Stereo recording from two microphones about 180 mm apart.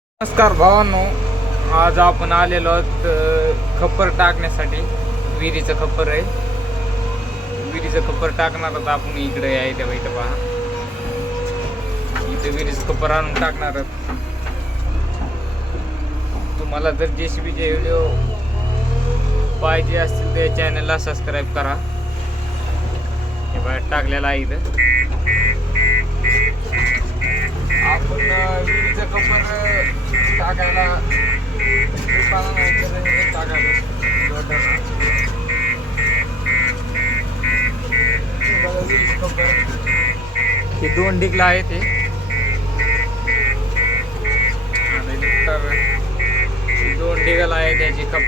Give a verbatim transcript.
नमस्कार भावांनो, आज आपण आलेलो आहोत खप्पर टाकण्यासाठी. विहिरीचं खप्पर आहे, विहिरीचं खप्पर टाकणार आहोत आपण. इकडे आहे तेव्हा इथं पहा, इथं विहिरीचं खप्पर आणून टाकणार आहोत. तुम्हाला जर जेसीबीचे व्हिडिओ पाहिजे असतील तर चॅनलला सबस्क्राईब करा. हे बघा टाकलेला आहे इथं. आपण विहिरीचं खप्पर टाकायला टाकायला हे दोन डिकला आहे ते. दोन डिगल आहे त्याची खप्पर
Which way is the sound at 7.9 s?
5° right (ahead or behind).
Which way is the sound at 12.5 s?
Centre (ahead or behind).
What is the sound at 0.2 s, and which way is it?
Speech, 15° right (ahead or behind).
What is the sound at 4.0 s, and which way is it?
Speech, 10° right (ahead or behind).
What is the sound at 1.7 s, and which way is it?
Speech, 10° right (ahead or behind).